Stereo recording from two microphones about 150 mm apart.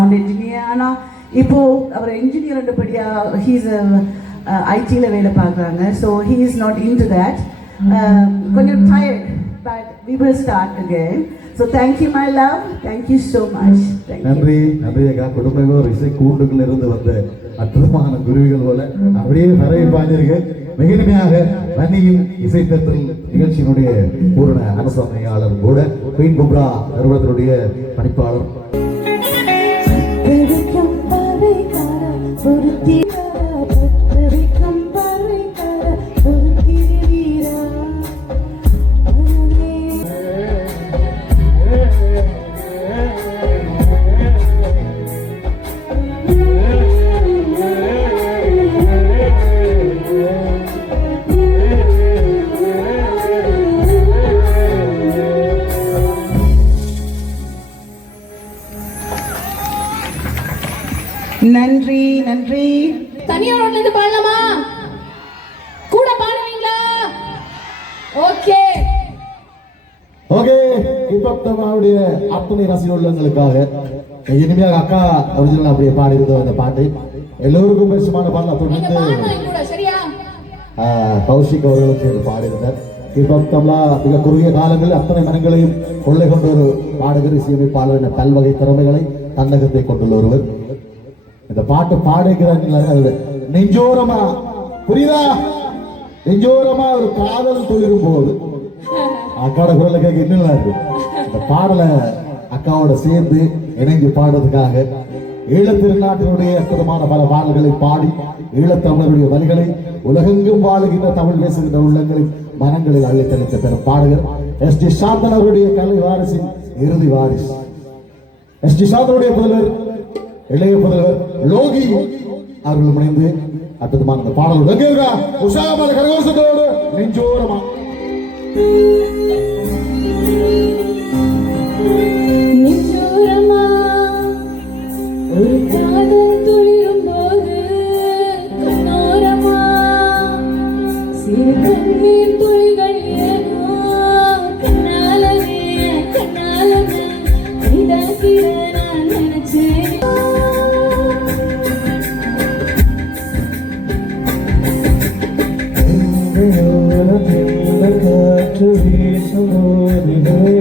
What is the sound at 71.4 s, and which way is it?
A man's voice, 55° left (ahead or behind).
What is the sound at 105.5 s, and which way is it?
A man's voice, 55° left (ahead or behind).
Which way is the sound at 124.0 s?
55° left (ahead or behind).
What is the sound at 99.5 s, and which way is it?
A man's voice, 55° left (ahead or behind).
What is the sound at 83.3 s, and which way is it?
A man's voice, 55° left (ahead or behind).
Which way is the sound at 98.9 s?
55° left (ahead or behind).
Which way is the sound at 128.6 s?
50° left (ahead or behind).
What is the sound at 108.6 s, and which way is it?
A man's voice, 55° left (ahead or behind).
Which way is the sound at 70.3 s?
55° left (ahead or behind).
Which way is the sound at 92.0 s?
55° left (ahead or behind).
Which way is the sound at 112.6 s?
60° left (ahead or behind).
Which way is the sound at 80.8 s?
50° left (ahead or behind).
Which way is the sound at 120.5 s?
55° left (ahead or behind).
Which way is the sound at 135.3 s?
50° left (ahead or behind).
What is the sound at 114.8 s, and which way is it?
A man's voice, 55° left (ahead or behind).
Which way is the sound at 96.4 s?
55° left (ahead or behind).